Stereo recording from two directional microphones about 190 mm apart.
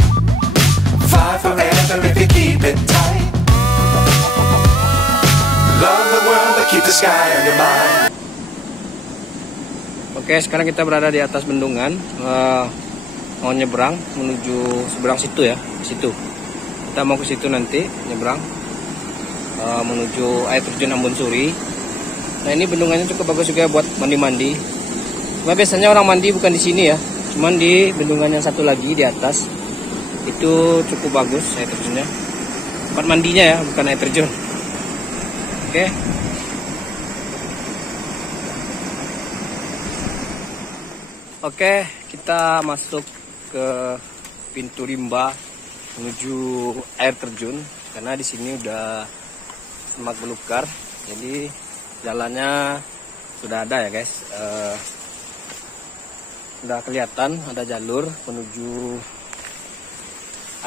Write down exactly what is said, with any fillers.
Fly forever if you keep it tight. Love the world but keep the sky on your mind. Oke, sekarang kita berada di atas bendungan, uh, mau nyebrang menuju seberang situ ya, situ. Kita mau ke situ nanti nyebrang uh, menuju air terjun Ambon Suri. Nah ini bendungannya cukup bagus juga buat mandi-mandi. Cuma biasanya orang mandi bukan di sini ya, cuman di bendungan yang satu lagi di atas itu cukup bagus air terjunnya. Tempat mandinya ya, bukan air terjun. Oke. Oke, kita masuk ke pintu rimba menuju air terjun karena di sini udah semak belukar, jadi jalannya sudah ada ya guys. Uh, udah kelihatan ada jalur menuju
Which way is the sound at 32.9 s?
Centre (ahead or behind).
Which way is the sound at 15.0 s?
Centre (ahead or behind).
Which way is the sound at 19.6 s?
10° right (ahead or behind).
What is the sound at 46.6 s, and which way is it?
Speech, 10° left (ahead or behind).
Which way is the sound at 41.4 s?
5° right (ahead or behind).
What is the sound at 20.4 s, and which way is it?
Speech, 5° right (ahead or behind).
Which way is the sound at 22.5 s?
Centre (ahead or behind).